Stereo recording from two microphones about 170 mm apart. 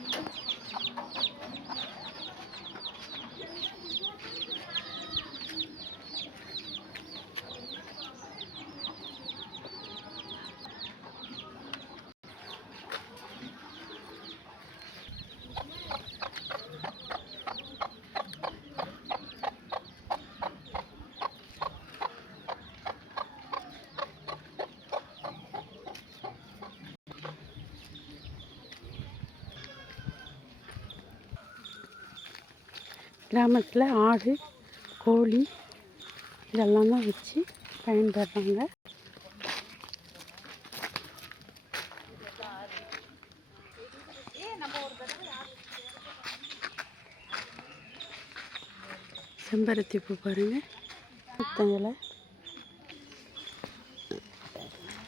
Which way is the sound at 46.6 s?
60° left (ahead or behind).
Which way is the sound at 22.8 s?
20° right (ahead or behind).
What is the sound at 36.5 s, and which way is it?
Speech, 10° right (ahead or behind).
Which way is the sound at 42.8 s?
40° left (ahead or behind).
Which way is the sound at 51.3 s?
5° left (ahead or behind).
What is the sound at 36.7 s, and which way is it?
Speech, 15° right (ahead or behind).